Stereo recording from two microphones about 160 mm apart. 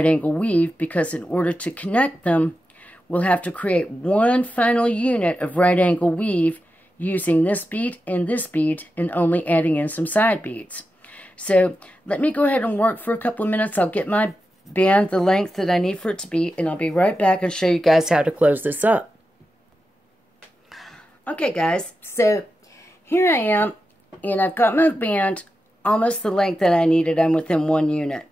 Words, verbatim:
angle weave, because in order to connect them, we'll have to create one final unit of right angle weave using this bead and this bead and only adding in some side beads. So let me go ahead and work for a couple of minutes. I'll get my band the length that I need for it to be, and I'll be right back and show you guys how to close this up. Okay guys, so here I am, and I've got my band almost the length that I needed. I'm within one unit.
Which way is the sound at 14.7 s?
10° left (ahead or behind).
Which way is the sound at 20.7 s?
Centre (ahead or behind).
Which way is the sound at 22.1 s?
15° left (ahead or behind).